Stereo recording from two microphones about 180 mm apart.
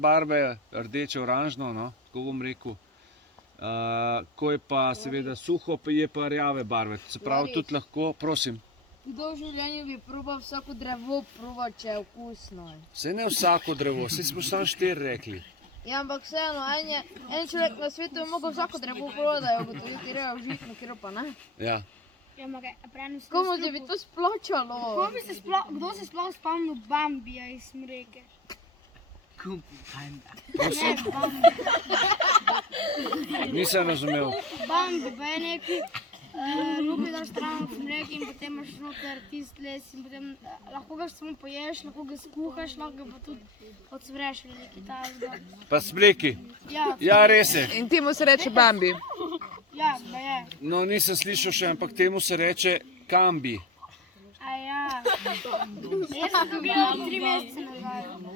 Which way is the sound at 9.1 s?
40° left (ahead or behind).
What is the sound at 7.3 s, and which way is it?
Speech, 55° right (ahead or behind).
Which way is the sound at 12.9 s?
65° right (ahead or behind).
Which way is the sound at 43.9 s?
5° right (ahead or behind).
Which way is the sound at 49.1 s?
45° right (ahead or behind).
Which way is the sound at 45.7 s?
65° right (ahead or behind).